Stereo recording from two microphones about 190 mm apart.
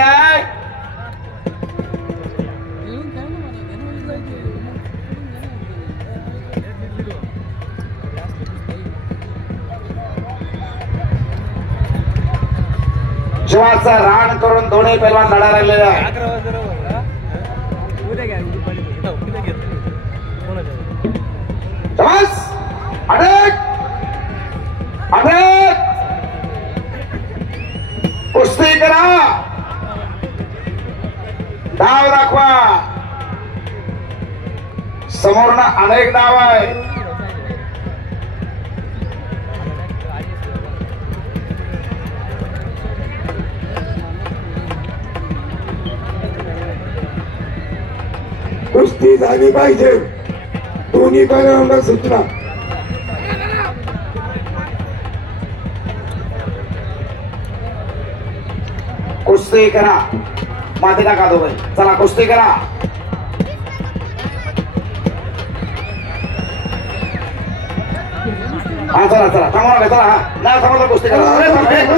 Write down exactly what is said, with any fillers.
जीवाचा रान करून दोन्ही पैलवान लढा राहिलेले आहे. कुस्ती करा, डाव दाखवा. समोरनं अनेक डाव आहे. कुस्ती झाली पाहिजे. दोन्ही पैलवानांना सूचना. कुस्ती करा, माती नका दो भाई. चला कुस्ती करा. हा चला चला थांबा, चला हा नाही थांबा, कुस्ती करा.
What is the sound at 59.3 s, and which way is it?
A man's voice, 55° left (ahead or behind).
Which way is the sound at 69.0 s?
55° left (ahead or behind).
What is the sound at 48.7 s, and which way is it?
A man's voice, 60° left (ahead or behind).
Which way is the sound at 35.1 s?
60° left (ahead or behind).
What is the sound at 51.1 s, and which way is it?
A man's voice, 60° left (ahead or behind).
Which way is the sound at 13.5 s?
65° left (ahead or behind).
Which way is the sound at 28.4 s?
60° left (ahead or behind).